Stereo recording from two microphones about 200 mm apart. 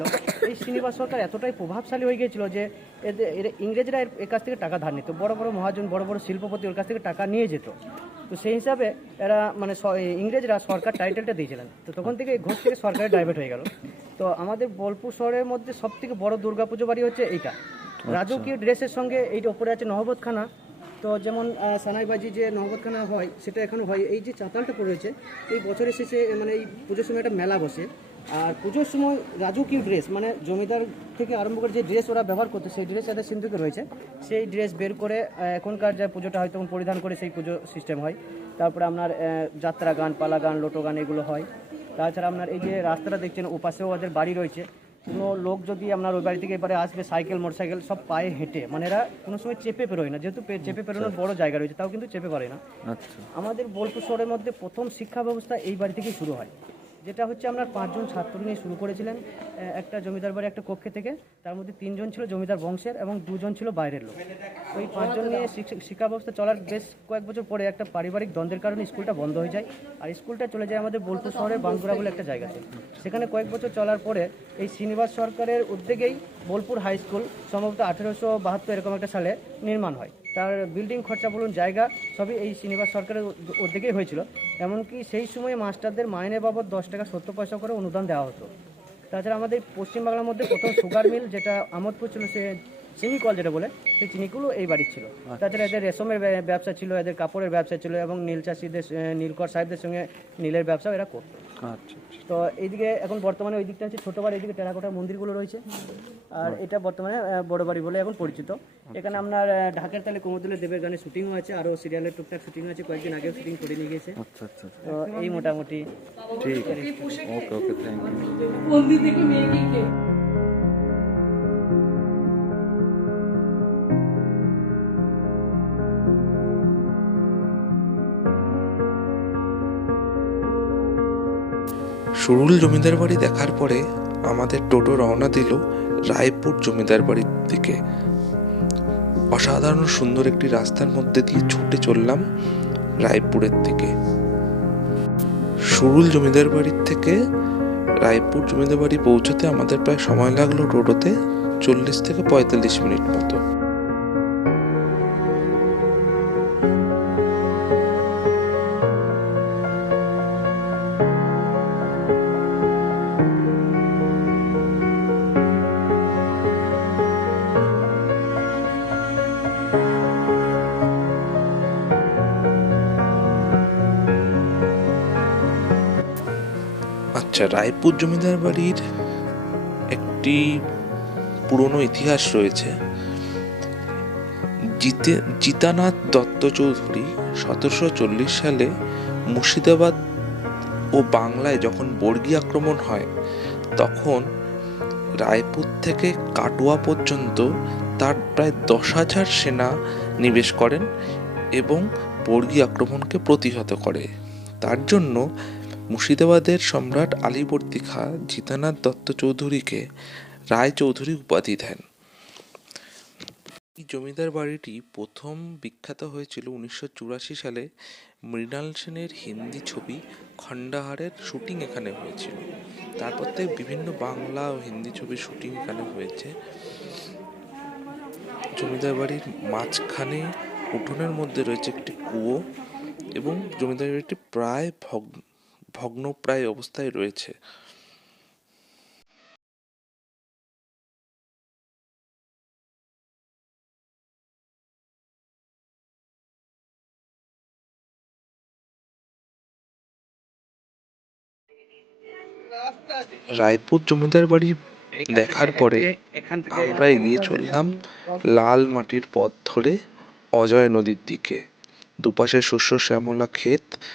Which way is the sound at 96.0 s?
5° left (ahead or behind).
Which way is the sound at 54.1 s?
5° left (ahead or behind).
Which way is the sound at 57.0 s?
5° left (ahead or behind).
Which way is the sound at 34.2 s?
Centre (ahead or behind).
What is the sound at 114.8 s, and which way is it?
Speech, 5° left (ahead or behind).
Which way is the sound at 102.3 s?
Centre (ahead or behind).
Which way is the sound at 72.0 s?
5° left (ahead or behind).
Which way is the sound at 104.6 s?
15° left (ahead or behind).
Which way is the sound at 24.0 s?
55° left (ahead or behind).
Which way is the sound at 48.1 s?
5° left (ahead or behind).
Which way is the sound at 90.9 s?
5° left (ahead or behind).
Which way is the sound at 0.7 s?
5° left (ahead or behind).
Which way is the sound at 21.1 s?
25° left (ahead or behind).